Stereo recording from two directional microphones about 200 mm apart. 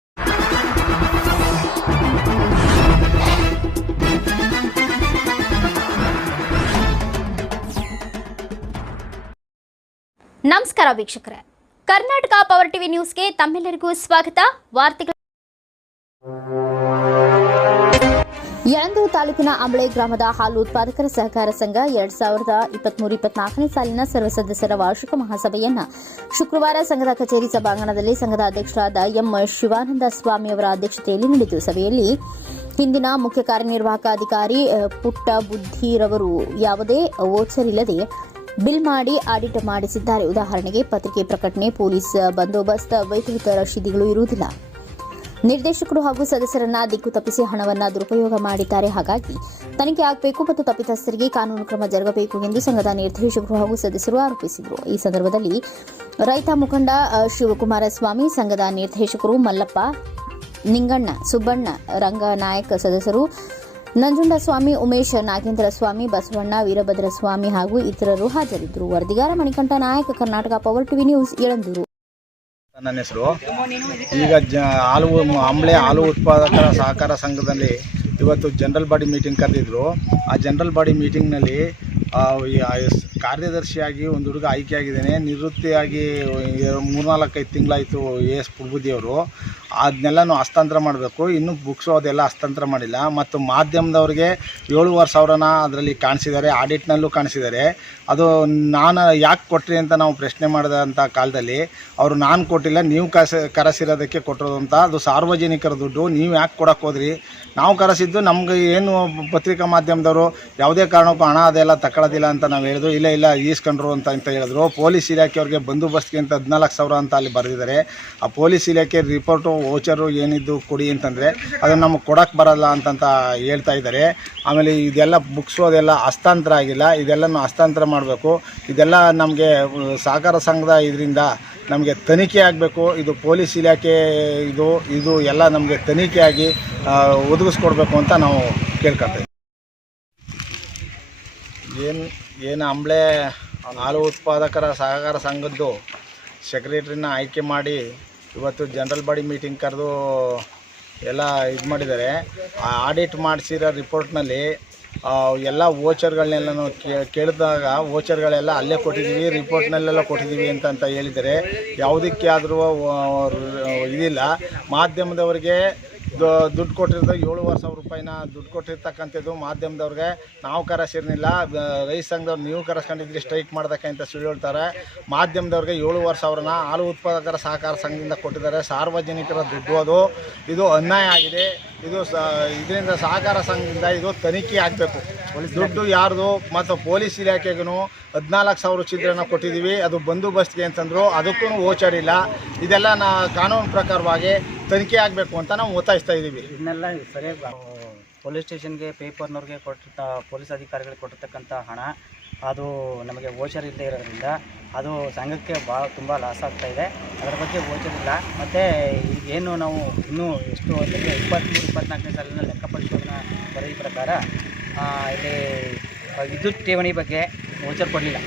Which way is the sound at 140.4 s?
20° left (ahead or behind).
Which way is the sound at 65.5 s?
15° right (ahead or behind).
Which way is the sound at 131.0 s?
Centre (ahead or behind).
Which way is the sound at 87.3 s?
Centre (ahead or behind).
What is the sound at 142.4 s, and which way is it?
A man's voice, centre (ahead or behind).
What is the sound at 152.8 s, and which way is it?
A man's voice, centre (ahead or behind).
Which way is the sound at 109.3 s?
Centre (ahead or behind).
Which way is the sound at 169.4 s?
Centre (ahead or behind).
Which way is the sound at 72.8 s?
5° right (ahead or behind).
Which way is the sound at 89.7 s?
Centre (ahead or behind).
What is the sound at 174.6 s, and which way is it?
A man's voice, centre (ahead or behind).